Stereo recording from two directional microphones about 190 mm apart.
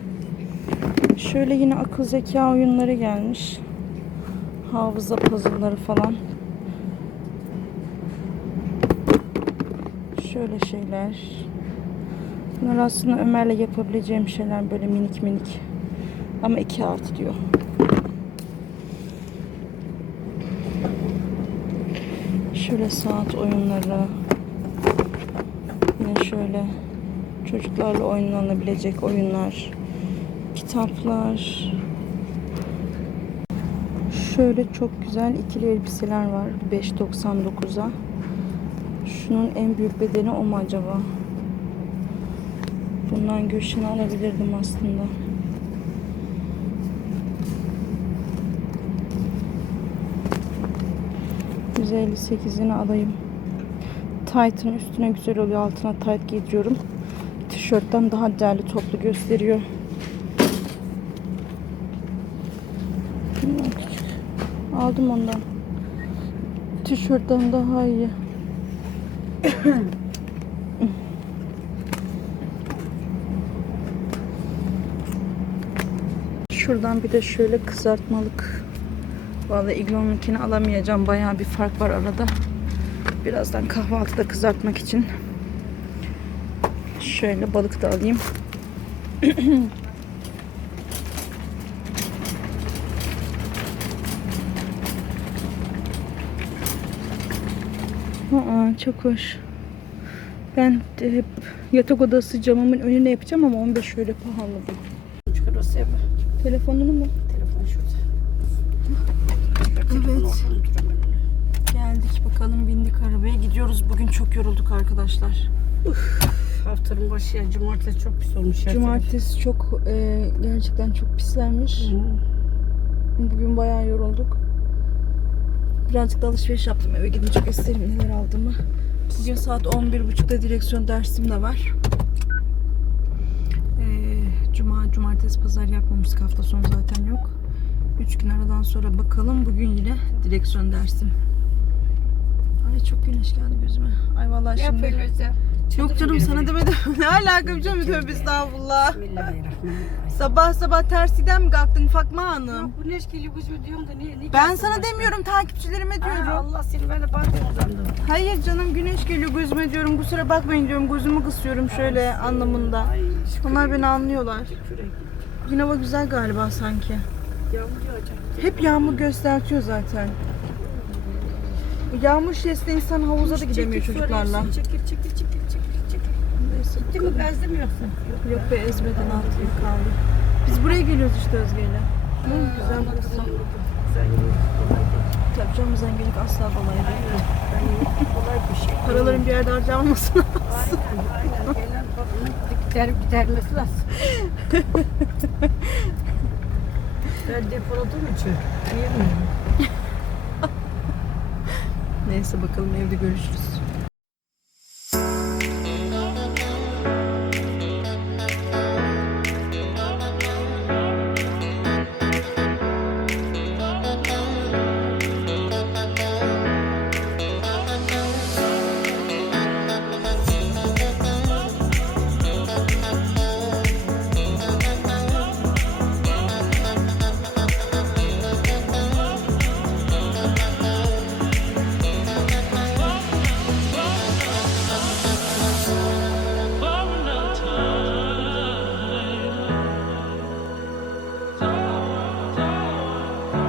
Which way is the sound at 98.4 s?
15° right (ahead or behind).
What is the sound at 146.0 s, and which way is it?
Speech, 5° left (ahead or behind).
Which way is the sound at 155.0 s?
10° left (ahead or behind).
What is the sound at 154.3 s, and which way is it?
Speech, 20° left (ahead or behind).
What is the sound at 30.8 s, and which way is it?
Speech, 5° right (ahead or behind).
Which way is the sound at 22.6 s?
10° right (ahead or behind).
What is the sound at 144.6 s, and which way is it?
Music, 45° right (ahead or behind).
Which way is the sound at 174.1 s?
10° left (ahead or behind).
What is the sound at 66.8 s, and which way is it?
A woman's voice, 30° right (ahead or behind).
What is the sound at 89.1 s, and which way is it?
Speech, 10° right (ahead or behind).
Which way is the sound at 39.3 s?
10° right (ahead or behind).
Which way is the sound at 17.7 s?
45° right (ahead or behind).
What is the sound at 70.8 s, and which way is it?
Speech, 15° right (ahead or behind).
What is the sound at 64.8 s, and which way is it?
Speech, 30° right (ahead or behind).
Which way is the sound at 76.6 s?
10° right (ahead or behind).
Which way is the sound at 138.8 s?
10° left (ahead or behind).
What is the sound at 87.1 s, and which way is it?
Speech, 5° right (ahead or behind).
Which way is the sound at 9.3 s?
70° right (ahead or behind).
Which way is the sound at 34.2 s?
15° right (ahead or behind).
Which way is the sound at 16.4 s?
15° right (ahead or behind).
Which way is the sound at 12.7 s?
10° right (ahead or behind).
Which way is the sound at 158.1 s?
20° left (ahead or behind).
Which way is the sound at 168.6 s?
15° left (ahead or behind).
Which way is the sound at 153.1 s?
45° right (ahead or behind).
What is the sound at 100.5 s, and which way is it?
Speech, centre (ahead or behind).